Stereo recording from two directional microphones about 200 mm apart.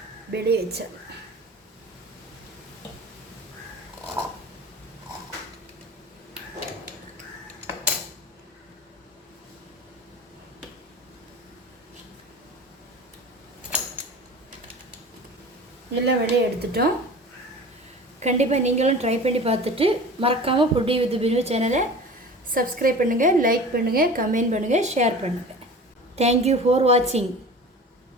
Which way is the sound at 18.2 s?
35° right (ahead or behind).